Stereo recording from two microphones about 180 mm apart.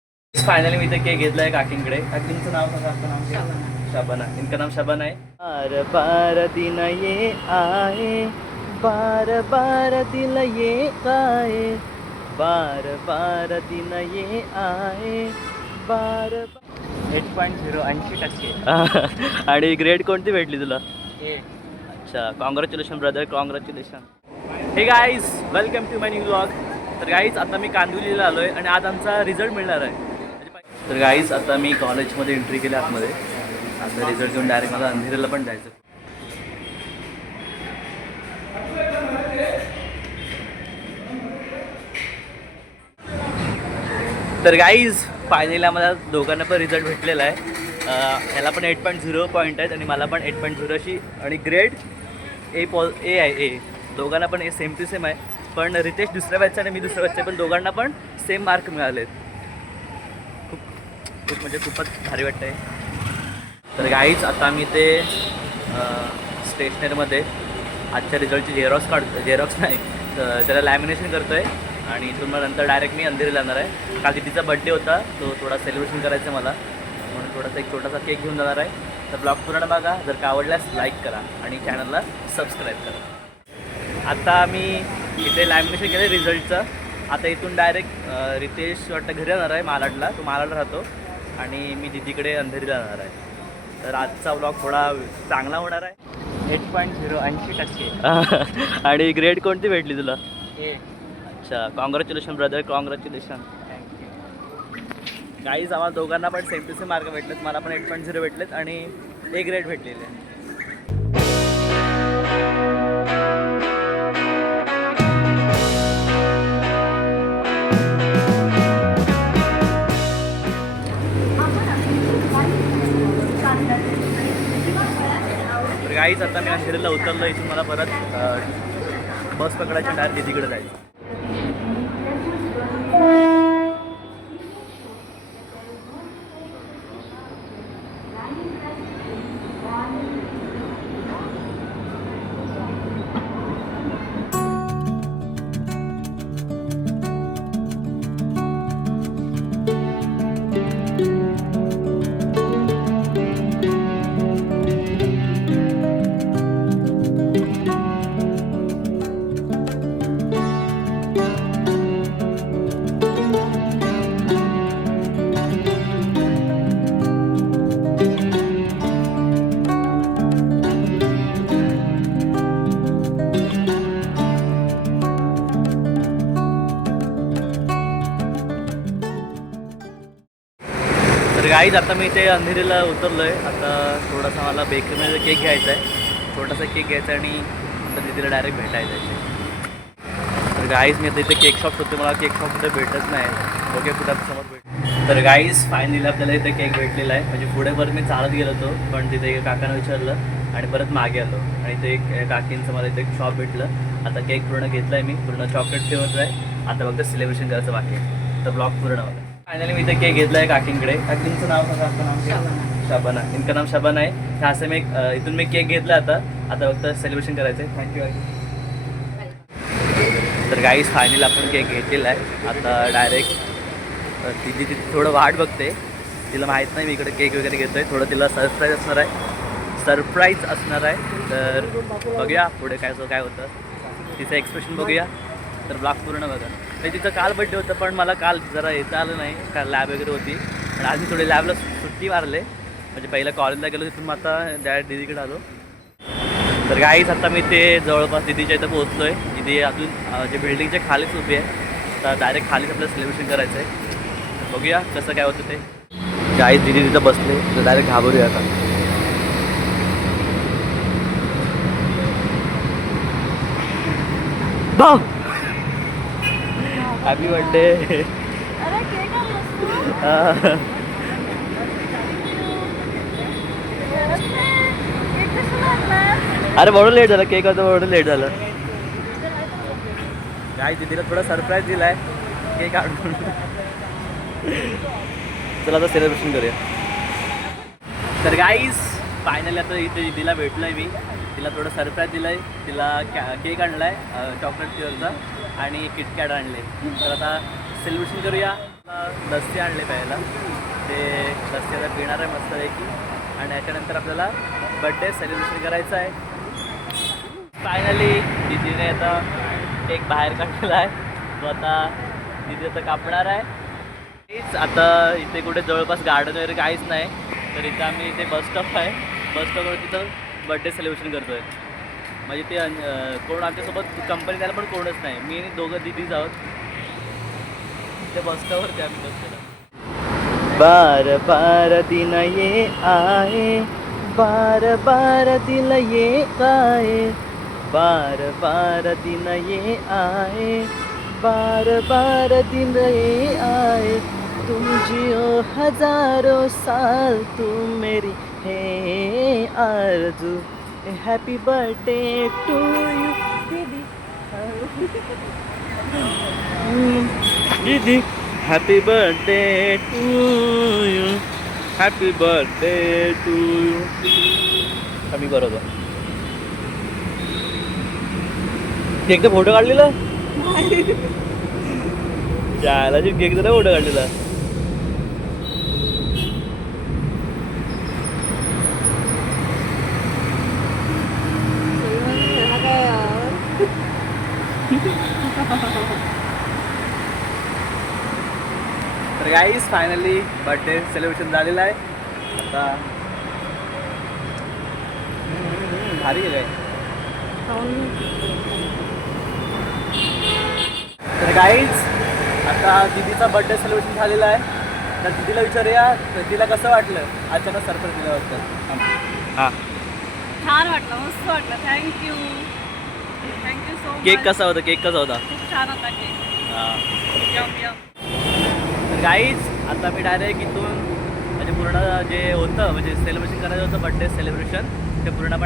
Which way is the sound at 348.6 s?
5° right (ahead or behind).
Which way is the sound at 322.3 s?
Centre (ahead or behind).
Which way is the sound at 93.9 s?
10° right (ahead or behind).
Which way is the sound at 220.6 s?
5° right (ahead or behind).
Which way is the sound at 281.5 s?
15° right (ahead or behind).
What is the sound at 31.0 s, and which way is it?
Speech, 5° right (ahead or behind).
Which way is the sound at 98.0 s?
5° right (ahead or behind).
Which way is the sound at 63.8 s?
10° right (ahead or behind).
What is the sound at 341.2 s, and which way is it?
Speech, 5° right (ahead or behind).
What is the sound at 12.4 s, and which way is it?
Speech, 5° right (ahead or behind).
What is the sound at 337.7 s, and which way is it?
Speech, 5° right (ahead or behind).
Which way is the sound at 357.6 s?
Centre (ahead or behind).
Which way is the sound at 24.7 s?
5° right (ahead or behind).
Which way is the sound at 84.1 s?
Centre (ahead or behind).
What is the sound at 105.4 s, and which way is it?
Speech, 30° right (ahead or behind).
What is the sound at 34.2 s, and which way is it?
Speech, 15° right (ahead or behind).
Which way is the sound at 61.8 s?
5° right (ahead or behind).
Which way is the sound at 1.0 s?
Centre (ahead or behind).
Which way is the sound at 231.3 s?
10° right (ahead or behind).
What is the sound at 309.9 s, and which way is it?
Speech, centre (ahead or behind).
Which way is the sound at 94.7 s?
10° right (ahead or behind).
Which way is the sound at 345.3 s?
10° right (ahead or behind).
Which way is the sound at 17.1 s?
20° right (ahead or behind).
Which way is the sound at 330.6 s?
15° right (ahead or behind).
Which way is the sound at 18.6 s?
5° right (ahead or behind).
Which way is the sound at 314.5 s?
Centre (ahead or behind).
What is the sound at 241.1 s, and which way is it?
Speech, 5° right (ahead or behind).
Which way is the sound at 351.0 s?
10° right (ahead or behind).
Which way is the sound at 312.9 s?
Centre (ahead or behind).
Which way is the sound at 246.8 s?
10° right (ahead or behind).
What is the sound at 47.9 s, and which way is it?
Speech, centre (ahead or behind).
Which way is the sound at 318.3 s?
5° left (ahead or behind).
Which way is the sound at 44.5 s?
5° right (ahead or behind).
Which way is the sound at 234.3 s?
10° right (ahead or behind).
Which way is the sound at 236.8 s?
10° right (ahead or behind).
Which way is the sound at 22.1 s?
Centre (ahead or behind).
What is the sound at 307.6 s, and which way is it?
Speech, centre (ahead or behind).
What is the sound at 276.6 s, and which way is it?
Speech, 5° right (ahead or behind).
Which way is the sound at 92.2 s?
5° right (ahead or behind).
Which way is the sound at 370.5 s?
35° right (ahead or behind).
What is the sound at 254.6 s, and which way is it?
Speech, 5° right (ahead or behind).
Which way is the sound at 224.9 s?
5° right (ahead or behind).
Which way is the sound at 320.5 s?
5° right (ahead or behind).